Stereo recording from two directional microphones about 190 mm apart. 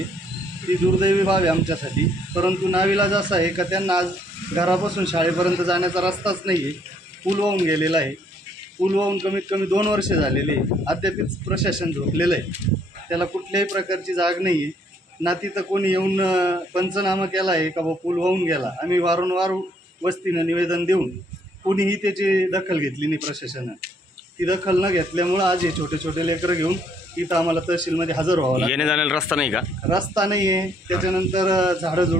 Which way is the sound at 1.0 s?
25° right (ahead or behind).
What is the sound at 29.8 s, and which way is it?
Speech, 20° right (ahead or behind).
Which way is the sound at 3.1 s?
25° right (ahead or behind).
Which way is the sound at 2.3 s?
10° right (ahead or behind).